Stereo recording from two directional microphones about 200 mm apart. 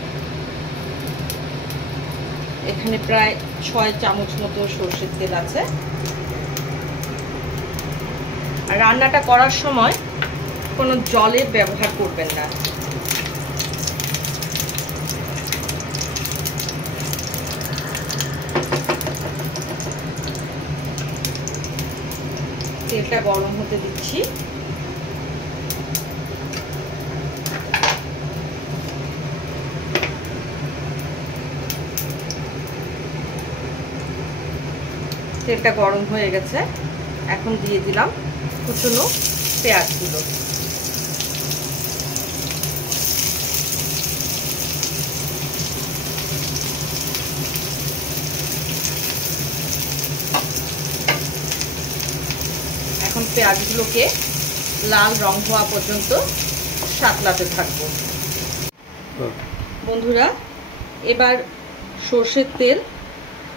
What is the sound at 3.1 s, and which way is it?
Speech, 35° right (ahead or behind).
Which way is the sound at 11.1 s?
45° right (ahead or behind).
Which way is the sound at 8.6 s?
25° right (ahead or behind).